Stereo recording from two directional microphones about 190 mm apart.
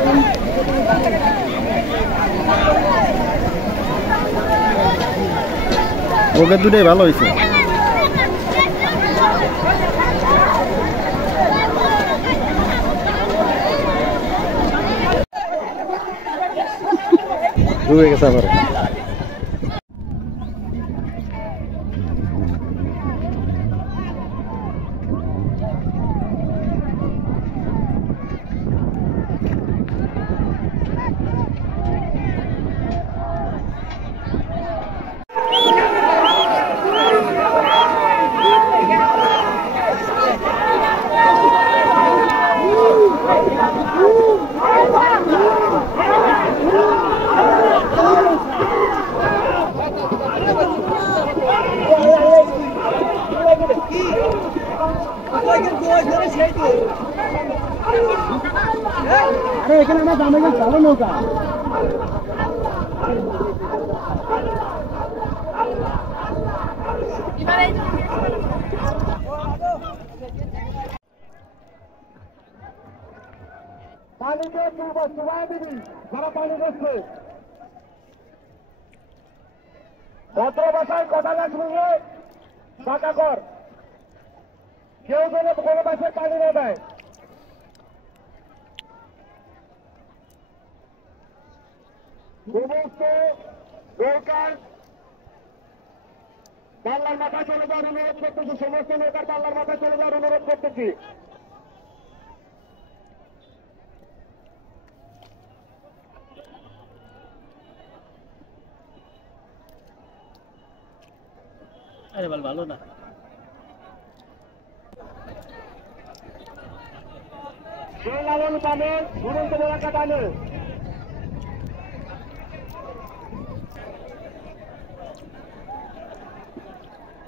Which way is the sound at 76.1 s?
40° left (ahead or behind).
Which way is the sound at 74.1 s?
20° left (ahead or behind).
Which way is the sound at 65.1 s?
5° right (ahead or behind).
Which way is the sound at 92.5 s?
55° right (ahead or behind).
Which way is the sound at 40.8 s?
5° right (ahead or behind).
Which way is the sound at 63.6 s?
5° right (ahead or behind).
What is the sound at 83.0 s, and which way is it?
A man's voice, 25° right (ahead or behind).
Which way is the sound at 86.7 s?
45° right (ahead or behind).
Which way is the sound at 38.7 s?
45° right (ahead or behind).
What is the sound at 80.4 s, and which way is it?
A man's voice, 30° right (ahead or behind).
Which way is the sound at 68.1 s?
10° right (ahead or behind).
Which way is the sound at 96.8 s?
65° right (ahead or behind).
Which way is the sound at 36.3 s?
Centre (ahead or behind).